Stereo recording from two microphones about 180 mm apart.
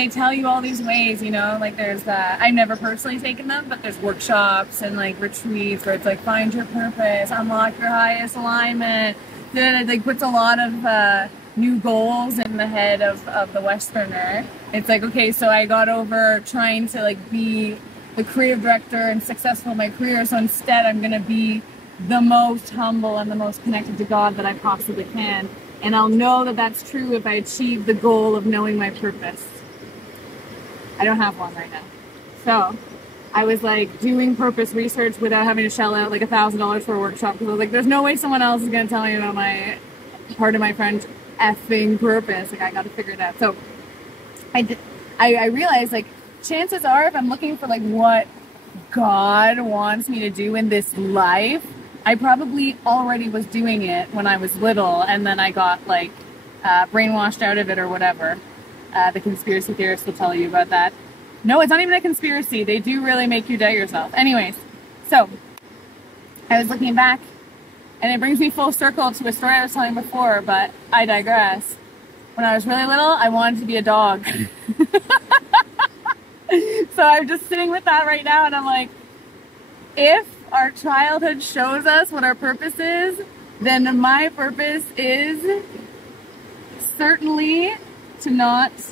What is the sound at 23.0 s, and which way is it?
Speech, 15° right (ahead or behind).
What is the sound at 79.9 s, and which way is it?
A woman's voice, 15° right (ahead or behind).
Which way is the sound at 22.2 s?
40° right (ahead or behind).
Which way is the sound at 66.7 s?
15° right (ahead or behind).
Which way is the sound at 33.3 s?
15° right (ahead or behind).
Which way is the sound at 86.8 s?
10° right (ahead or behind).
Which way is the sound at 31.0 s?
15° right (ahead or behind).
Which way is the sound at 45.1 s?
10° right (ahead or behind).